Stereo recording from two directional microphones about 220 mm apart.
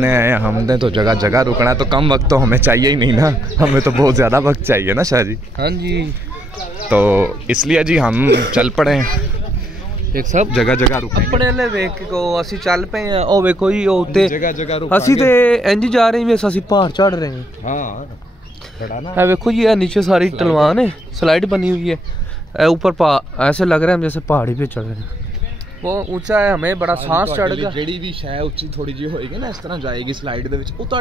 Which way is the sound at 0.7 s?
20° right (ahead or behind).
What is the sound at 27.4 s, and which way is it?
Speech, 20° right (ahead or behind).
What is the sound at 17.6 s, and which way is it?
Speech, 35° left (ahead or behind).